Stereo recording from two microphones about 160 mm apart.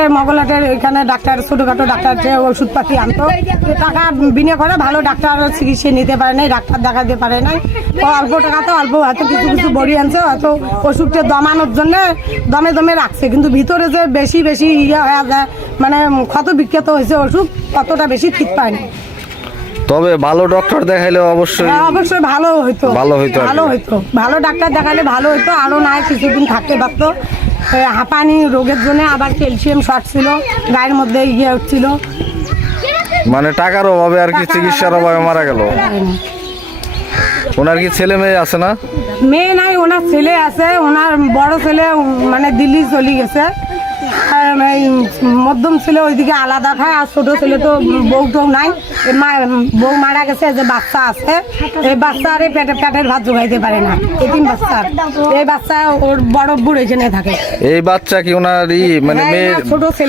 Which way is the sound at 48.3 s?
15° right (ahead or behind).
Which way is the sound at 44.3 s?
15° right (ahead or behind).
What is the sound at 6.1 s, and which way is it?
A man's voice, 15° right (ahead or behind).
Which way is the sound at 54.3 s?
20° right (ahead or behind).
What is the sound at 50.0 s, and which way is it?
Speech, 20° right (ahead or behind).